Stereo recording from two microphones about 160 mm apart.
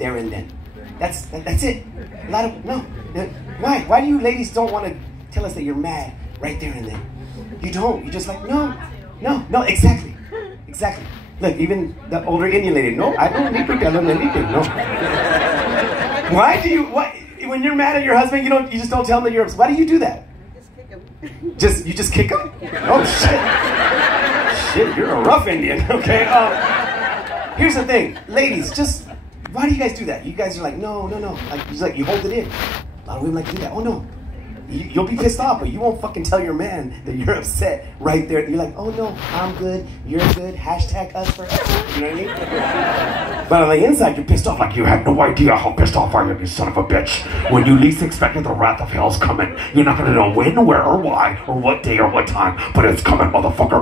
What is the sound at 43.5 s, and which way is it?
Speech, 25° right (ahead or behind).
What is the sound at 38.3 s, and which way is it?
Speech, 25° right (ahead or behind).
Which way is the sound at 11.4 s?
15° right (ahead or behind).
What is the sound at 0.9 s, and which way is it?
A man's voice, 15° right (ahead or behind).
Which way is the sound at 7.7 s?
15° right (ahead or behind).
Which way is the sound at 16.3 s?
10° right (ahead or behind).